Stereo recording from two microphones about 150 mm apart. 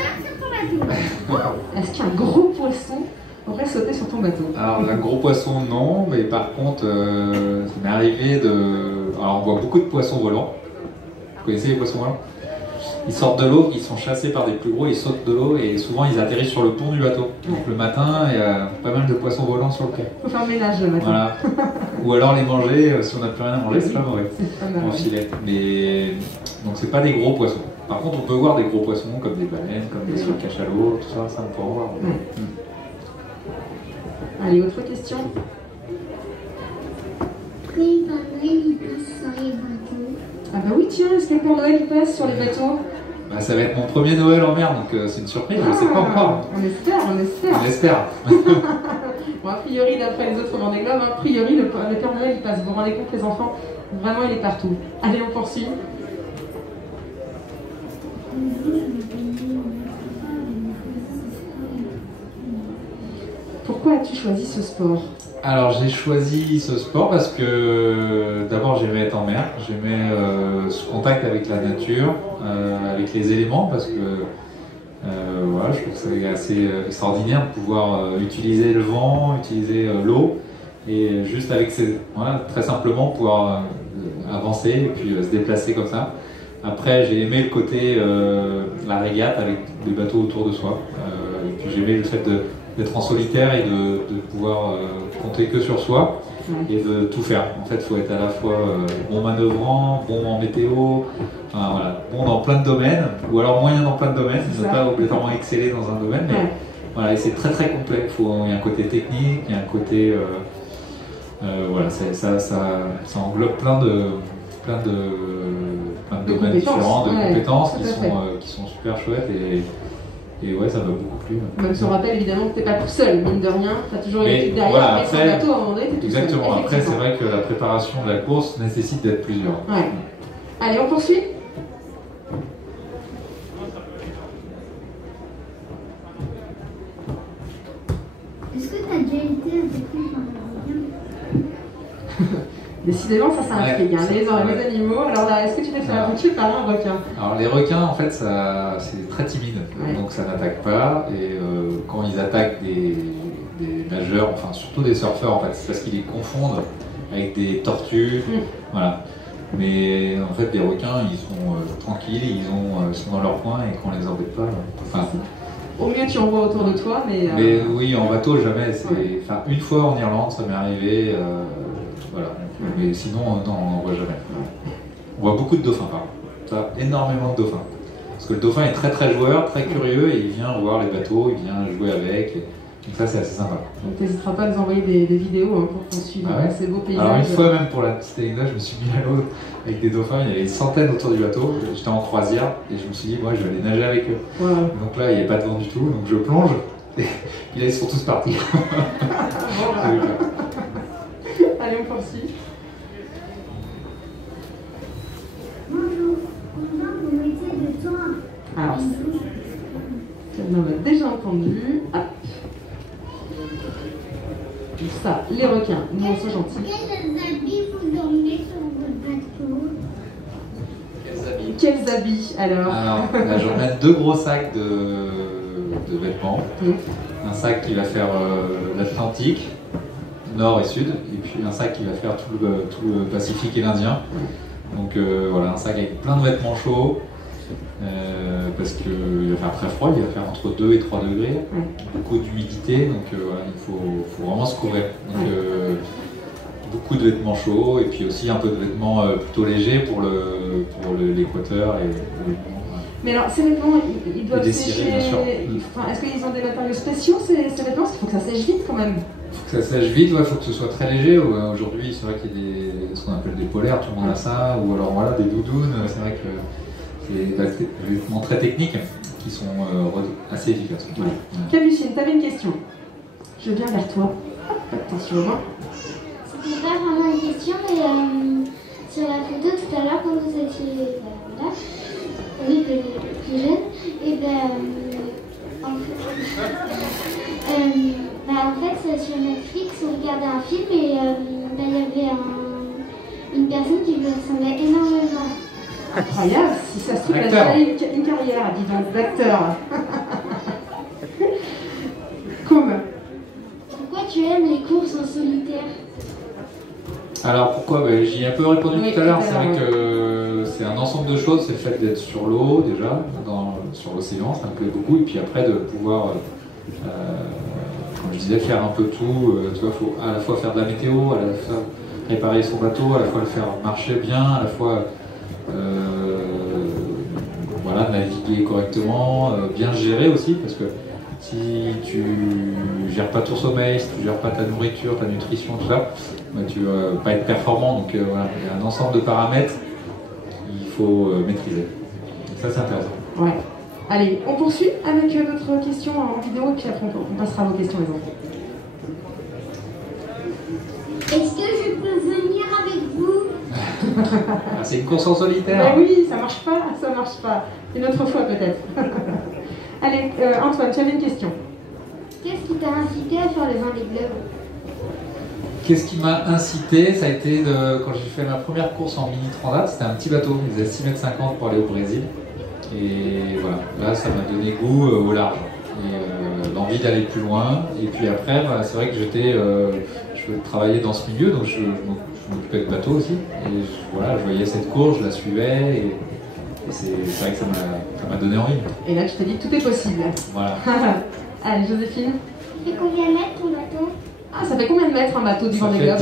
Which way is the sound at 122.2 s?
30° right (ahead or behind).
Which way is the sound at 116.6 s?
30° right (ahead or behind).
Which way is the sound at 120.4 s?
35° right (ahead or behind).